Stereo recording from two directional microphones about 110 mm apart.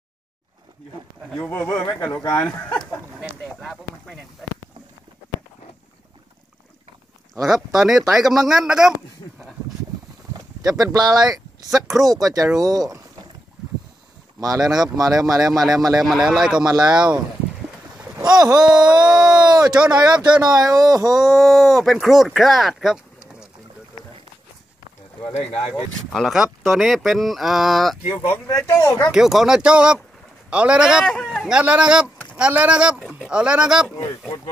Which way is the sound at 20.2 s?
40° right (ahead or behind).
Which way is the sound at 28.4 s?
30° left (ahead or behind).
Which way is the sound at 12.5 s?
35° right (ahead or behind).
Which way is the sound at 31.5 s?
10° right (ahead or behind).